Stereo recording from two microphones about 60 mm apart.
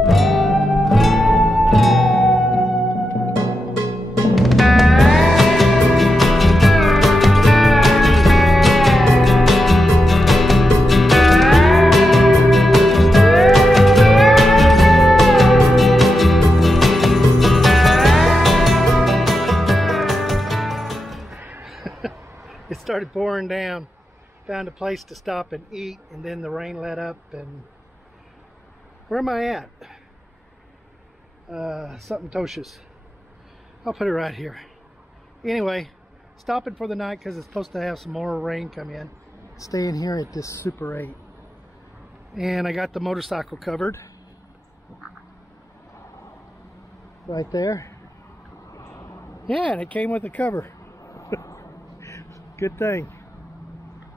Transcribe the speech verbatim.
It started pouring down. Found a place to stop and eat, and then the rain let up. And where am I at? Uh, something Tosches. I'll put it right here. Anyway, stopping for the night because it's supposed to have some more rain come in. Staying here at this Super eight. And I got the motorcycle covered. Right there. Yeah, and it came with a cover. Good thing.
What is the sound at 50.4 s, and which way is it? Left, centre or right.
Duck, left.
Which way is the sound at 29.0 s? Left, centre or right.
Centre.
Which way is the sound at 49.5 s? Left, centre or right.
Left.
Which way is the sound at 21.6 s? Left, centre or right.
Centre.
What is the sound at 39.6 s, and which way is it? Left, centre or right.
Speech, left.